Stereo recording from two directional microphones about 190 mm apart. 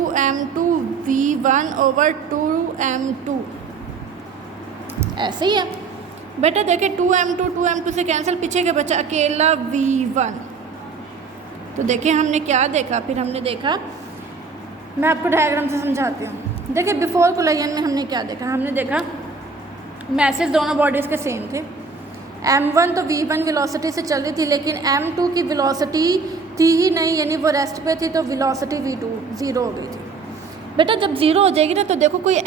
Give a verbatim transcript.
To M to we one over to M to, ऐसे ही है बेटा। देखिए to M to to M to से कैंसिल, पीछे के बचा अकेला वी वन। तो देखिए हमने क्या देखा, फिर हमने देखा, मैं आपको डायग्राम से समझाती हूँ। देखिए बिफोर कोलिजन में हमने क्या देखा, हमने देखा मैसेज दोनों बॉडीज़ के सेम थे। एम वन तो वी वन वेलोसिटी से चल रही थी, लेकिन एम टू की वेलोसिटी थी ही नहीं, यानी वो रेस्ट पे थी, तो वेलोसिटी वी टू ज़ीरो हो गई थी। बेटा जब ज़ीरो हो जाएगी ना तो देखो कोई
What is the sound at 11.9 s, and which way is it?
A woman's voice, 40° right (ahead or behind).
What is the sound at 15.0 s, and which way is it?
A woman's voice, 10° right (ahead or behind).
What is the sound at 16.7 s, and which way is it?
A woman's voice, 15° right (ahead or behind).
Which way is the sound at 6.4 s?
35° right (ahead or behind).